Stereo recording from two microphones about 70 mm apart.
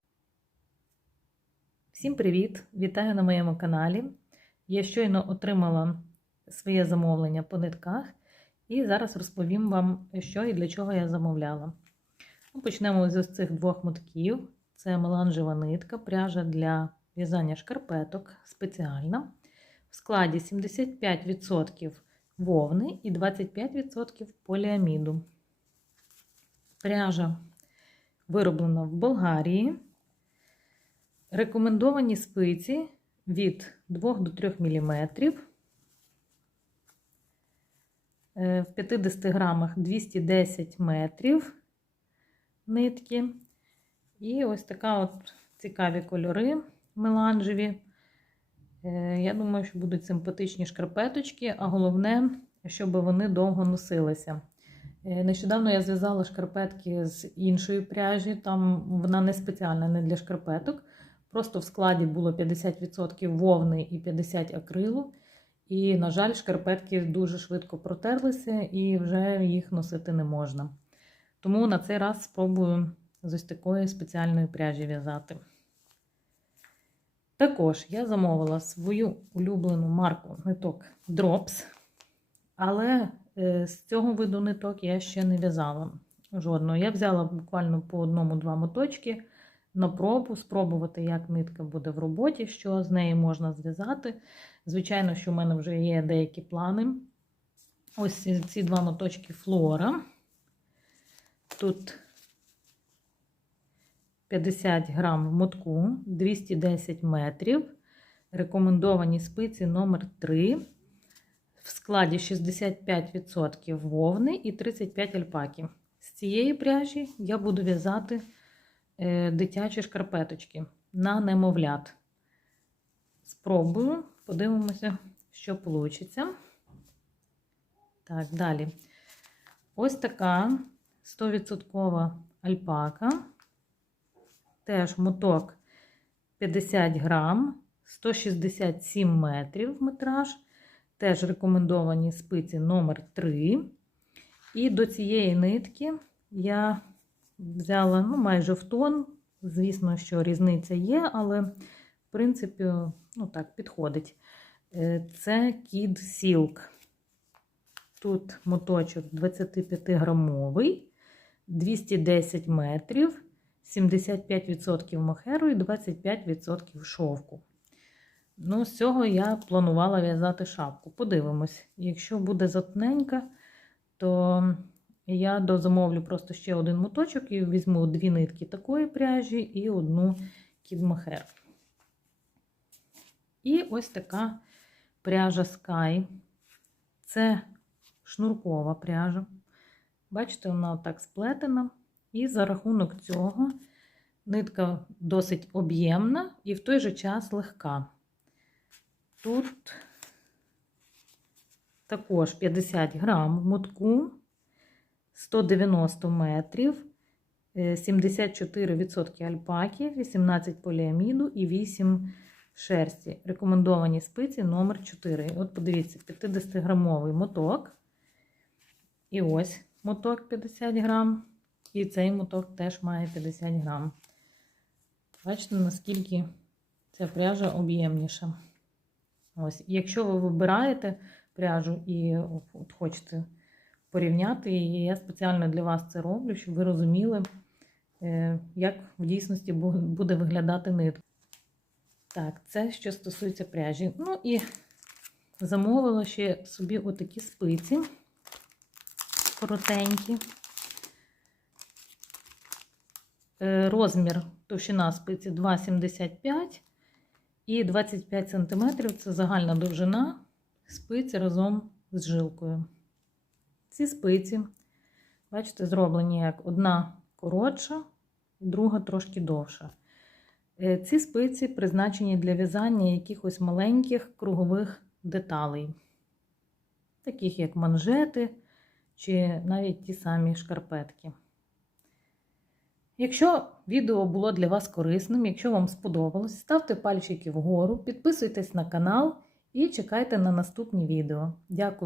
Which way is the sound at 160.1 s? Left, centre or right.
Left.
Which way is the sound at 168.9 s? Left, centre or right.
Centre.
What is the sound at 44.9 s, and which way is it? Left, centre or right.
Speech, centre.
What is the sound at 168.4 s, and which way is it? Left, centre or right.
Speech, centre.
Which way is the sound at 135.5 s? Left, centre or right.
Left.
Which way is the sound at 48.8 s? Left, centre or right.
Centre.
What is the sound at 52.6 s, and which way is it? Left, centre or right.
A woman's voice, right.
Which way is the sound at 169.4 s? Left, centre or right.
Left.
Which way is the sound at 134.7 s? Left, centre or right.
Left.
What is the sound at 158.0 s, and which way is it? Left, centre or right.
Speech, left.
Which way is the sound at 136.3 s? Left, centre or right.
Left.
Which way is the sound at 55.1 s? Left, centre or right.
Right.